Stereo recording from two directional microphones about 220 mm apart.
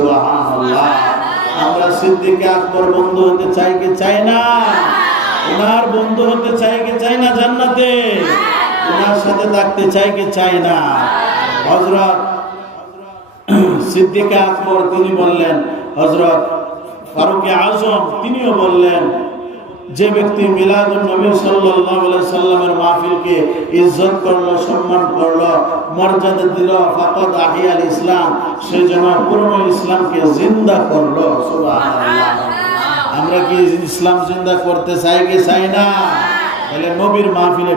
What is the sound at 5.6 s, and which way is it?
Speech, 35° left (ahead or behind).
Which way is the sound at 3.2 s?
30° left (ahead or behind).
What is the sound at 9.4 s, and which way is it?
Speech, 35° left (ahead or behind).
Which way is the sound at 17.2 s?
30° left (ahead or behind).